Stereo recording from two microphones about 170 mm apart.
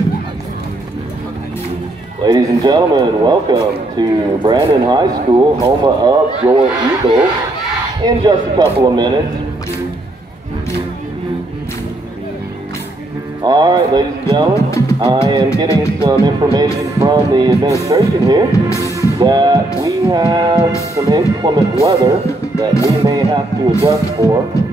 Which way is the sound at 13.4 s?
25° right (ahead or behind).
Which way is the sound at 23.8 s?
20° right (ahead or behind).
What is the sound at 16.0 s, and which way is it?
Speech, 25° right (ahead or behind).